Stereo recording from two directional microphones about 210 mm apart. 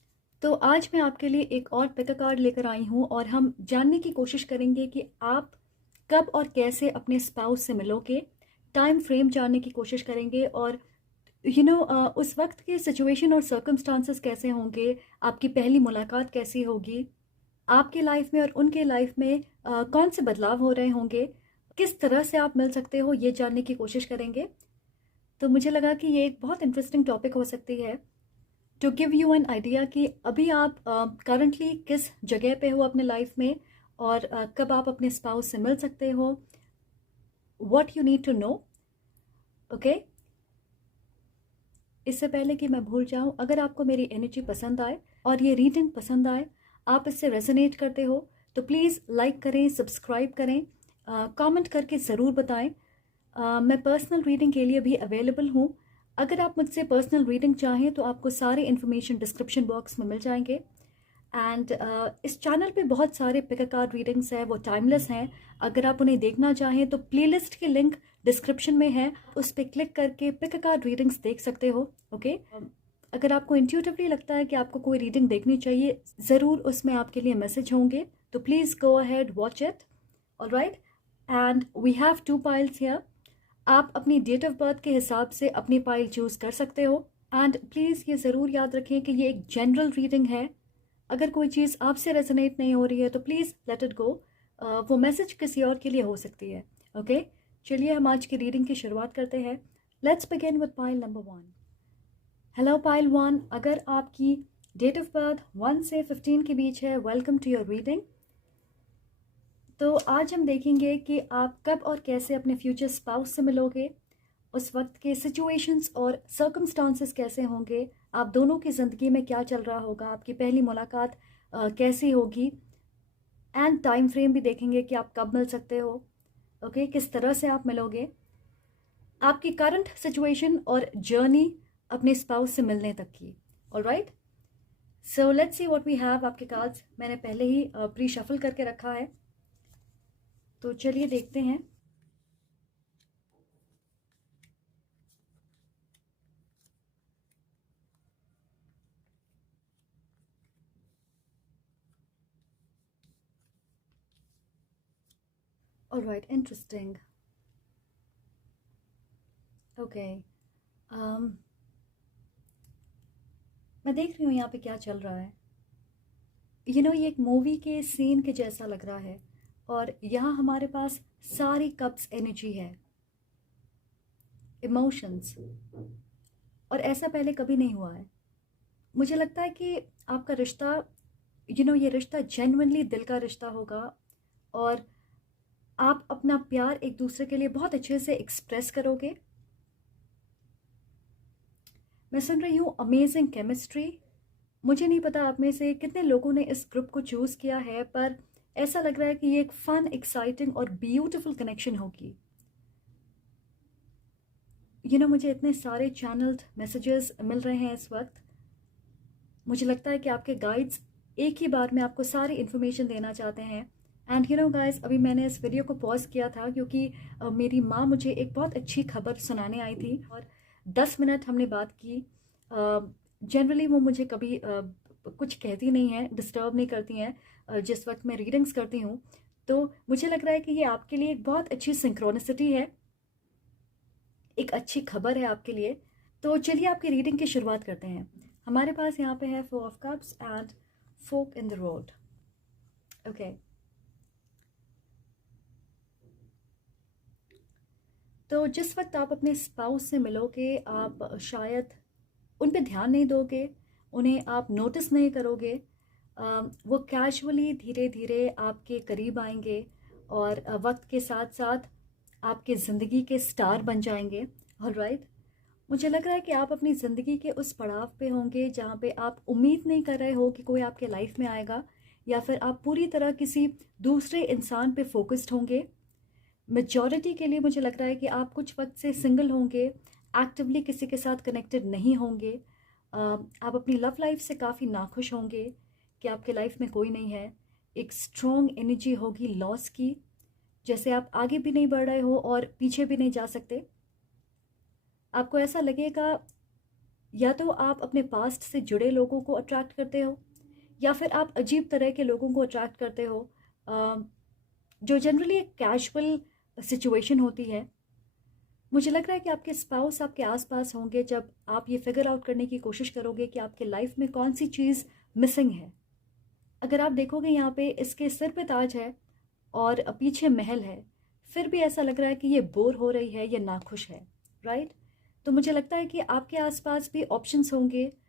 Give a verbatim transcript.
तो आज मैं आपके लिए एक और पिक अ कार्ड लेकर आई हूँ और हम जानने की कोशिश करेंगे कि आप कब और कैसे अपने स्पाउस से मिलोगे। टाइम फ्रेम जानने की कोशिश करेंगे और यू नो उस वक्त के सिचुएशन और सर्कमस्टांसेस कैसे होंगे, आपकी पहली मुलाकात कैसी होगी, आपके लाइफ में और उनके लाइफ में uh, कौन से बदलाव हो रहे होंगे, किस तरह से आप मिल सकते हो, ये जानने की कोशिश करेंगे। तो मुझे लगा कि ये एक बहुत इंटरेस्टिंग टॉपिक हो सकती है to give you an idea कि अभी आप करंटली uh, किस जगह पे हो अपने लाइफ में और uh, कब आप अपने स्पाउस से मिल सकते हो, what you need to know. Okay, इससे पहले कि मैं भूल जाऊं, अगर आपको मेरी एनर्जी पसंद आए और ये रीडिंग पसंद आए, आप इससे रेजोनेट करते हो तो प्लीज़ लाइक करें, सब्सक्राइब करें, कमेंट uh, करके ज़रूर बताएं। uh, मैं पर्सनल रीडिंग के लिए भी अवेलेबल हूँ। अगर आप मुझसे पर्सनल रीडिंग चाहें तो आपको सारे इन्फॉर्मेशन डिस्क्रिप्शन बॉक्स में मिल जाएंगे। एंड uh, इस चैनल पे बहुत सारे पिक अ कार्ड रीडिंग्स हैं, वो टाइमलेस हैं। अगर आप उन्हें देखना चाहें तो प्लेलिस्ट की लिंक डिस्क्रिप्शन में है, उस पर क्लिक करके पिक अ कार्ड रीडिंग्स देख सकते हो। Okay okay? अगर आपको इंट्यूटिवली लगता है कि आपको कोई रीडिंग देखनी चाहिए, ज़रूर उसमें आपके लिए मैसेज होंगे, तो please go ahead, watch it. Alright, and we have two piles here. आप अपनी डेट ऑफ बर्थ के हिसाब से अपनी पाइल चूज़ कर सकते हो। एंड प्लीज़ ये ज़रूर याद रखें कि ये एक जनरल रीडिंग है। अगर कोई चीज़ आपसे रेजोनेट नहीं हो रही है तो प्लीज़ लेट इट गो, वो मैसेज किसी और के लिए हो सकती है। Okay okay? चलिए हम आज की रीडिंग की शुरुआत करते हैं। Let's begin with pile number one. Hello pile one, अगर आपकी डेट ऑफ बर्थ वन से फिफ्टीन के बीच है, वेलकम टू योर रीडिंग। तो आज हम देखेंगे कि आप कब और कैसे अपने फ्यूचर स्पाउस से मिलोगे, उस वक्त के सिचुएशंस और सर्कमस्टांसेस कैसे होंगे, आप दोनों की ज़िंदगी में क्या चल रहा होगा, आपकी पहली मुलाकात आ, कैसी होगी, एंड टाइम फ्रेम भी देखेंगे कि आप कब मिल सकते हो। Okay okay? किस तरह से आप मिलोगे, आपकी करंट सिचुएशन और जर्नी अपने स्पाउस से मिलने तक की। Alright, so let's see what we have. आपके कार्ड्स मैंने पहले ही प्री शफल करके रखा है, तो चलिए देखते हैं। Alright, interesting. ओके, मैं देख रही हूँ यहाँ पे क्या चल रहा है। यू you नो know, ये एक मूवी के सीन के जैसा लग रहा है और यहाँ हमारे पास सारी कप्स एनर्जी है। इमोशंस, और ऐसा पहले कभी नहीं हुआ है। मुझे लगता है कि आपका रिश्ता, यू नो, ये रिश्ता जेन्युइनली दिल का रिश्ता होगा और आप अपना प्यार एक दूसरे के लिए बहुत अच्छे से एक्सप्रेस करोगे। मैं सुन रही हूँ अमेजिंग केमिस्ट्री। मुझे नहीं पता आप में से कितने लोगों ने इस ग्रुप को चूज़ किया है, पर ऐसा लग रहा है कि ये एक फन, एक्साइटिंग और ब्यूटीफुल कनेक्शन होगी। यू नो, मुझे इतने सारे चैनल्ड मैसेजेस मिल रहे हैं इस वक्त। मुझे लगता है कि आपके गाइड्स एक ही बार में आपको सारी इन्फॉर्मेशन देना चाहते हैं। एंड यू नो गाइस, अभी मैंने इस वीडियो को पॉज किया था क्योंकि uh, मेरी माँ मुझे एक बहुत अच्छी खबर सुनाने आई थी और दस मिनट हमने बात की। जनरली uh, वो मुझे कभी uh, कुछ कहती नहीं है, डिस्टर्ब नहीं करती हैं uh, जिस वक्त मैं रीडिंग्स करती हूँ। तो मुझे लग रहा है कि ये आपके लिए एक बहुत अच्छी सिंक्रोनिसिटी है, एक अच्छी खबर है आपके लिए। तो चलिए आपकी रीडिंग की शुरुआत करते हैं। हमारे पास यहाँ पे है four of cups and folk in the road. Okay, तो जिस वक्त आप अपने स्पाउस से मिलोगे, आप शायद उन पे ध्यान नहीं दोगे, उन्हें आप नोटिस नहीं करोगे। वो कैजुअली धीरे धीरे आपके करीब आएंगे और वक्त के साथ साथ आपके ज़िंदगी के स्टार बन जाएंगे। ऑलराइट, मुझे लग रहा है कि आप अपनी ज़िंदगी के उस पड़ाव पे होंगे जहाँ पे आप उम्मीद नहीं कर रहे हो कि कोई आपके लाइफ में आएगा, या फिर आप पूरी तरह किसी दूसरे इंसान पे फोकस्ड होंगे। मेजॉरिटी के लिए मुझे लग रहा है कि आप कुछ वक्त से सिंगल होंगे, एक्टिवली किसी के साथ कनेक्टेड नहीं होंगे। आप अपनी लव लाइफ से काफ़ी नाखुश होंगे कि आपके लाइफ में कोई नहीं है। एक स्ट्रॉन्ग एनर्जी होगी लॉस की, जैसे आप आगे भी नहीं बढ़ रहे हो और पीछे भी नहीं जा सकते। आपको ऐसा लगेगा या तो आप अपने पास्ट से जुड़े लोगों को अट्रैक्ट करते हो, या फिर आप अजीब तरह के लोगों को अट्रैक्ट करते हो, जो जनरली एक कैजुअल सिचुएशन होती है। मुझे लग रहा है कि आपके स्पाउस आपके आसपास होंगे जब आप ये फिगर आउट करने की कोशिश करोगे कि आपके लाइफ में कौन सी चीज़ मिसिंग है। अगर आप देखोगे यहाँ पे इसके सिर पे ताज है और पीछे महल है, फिर भी ऐसा लग रहा है कि ये बोर हो रही है, ये नाखुश है। राइट, तो मुझे लगता है कि आपके आसपास भी ऑप्शंस होंगे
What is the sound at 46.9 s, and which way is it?
A woman's voice, 35° left (ahead or behind).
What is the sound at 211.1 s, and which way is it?
A woman's voice, 35° left (ahead or behind).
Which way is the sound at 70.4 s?
35° left (ahead or behind).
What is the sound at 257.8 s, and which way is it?
A woman's voice, 35° left (ahead or behind).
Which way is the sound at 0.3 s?
35° left (ahead or behind).